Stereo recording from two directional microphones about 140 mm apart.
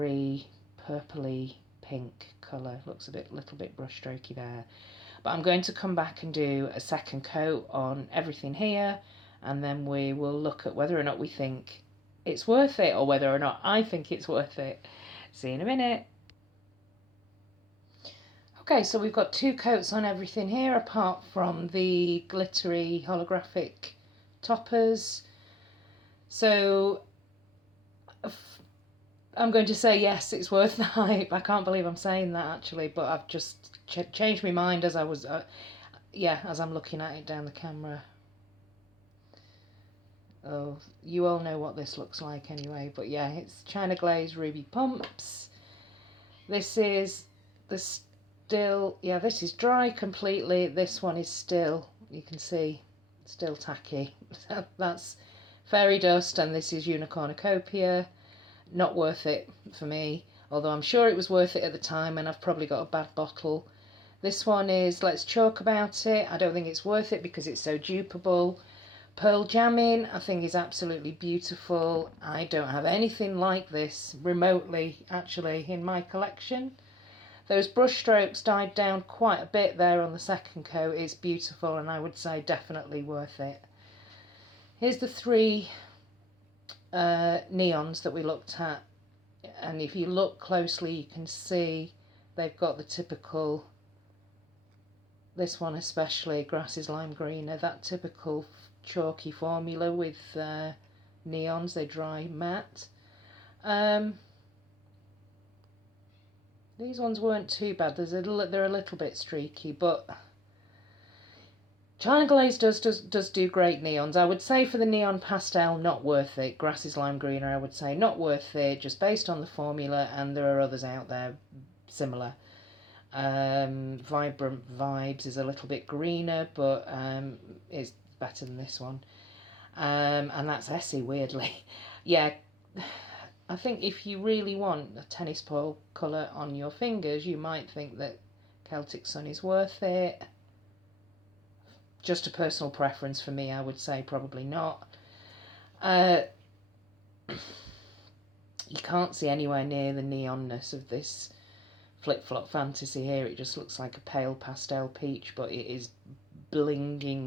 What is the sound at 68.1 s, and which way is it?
Speech, 35° right (ahead or behind).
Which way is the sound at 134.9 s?
35° right (ahead or behind).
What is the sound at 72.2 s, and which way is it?
Speech, 35° right (ahead or behind).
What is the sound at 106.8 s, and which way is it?
Speech, 35° right (ahead or behind).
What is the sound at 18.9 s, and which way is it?
Speech, 30° right (ahead or behind).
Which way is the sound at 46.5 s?
35° right (ahead or behind).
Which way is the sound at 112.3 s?
35° right (ahead or behind).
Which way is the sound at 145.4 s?
40° right (ahead or behind).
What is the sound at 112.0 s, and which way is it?
Speech, 35° right (ahead or behind).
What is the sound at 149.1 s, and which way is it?
Speech, 40° right (ahead or behind).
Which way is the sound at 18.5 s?
35° right (ahead or behind).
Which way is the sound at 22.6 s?
35° right (ahead or behind).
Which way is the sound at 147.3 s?
35° right (ahead or behind).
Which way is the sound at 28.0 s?
35° right (ahead or behind).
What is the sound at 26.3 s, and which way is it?
Speech, 40° right (ahead or behind).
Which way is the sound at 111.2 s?
35° right (ahead or behind).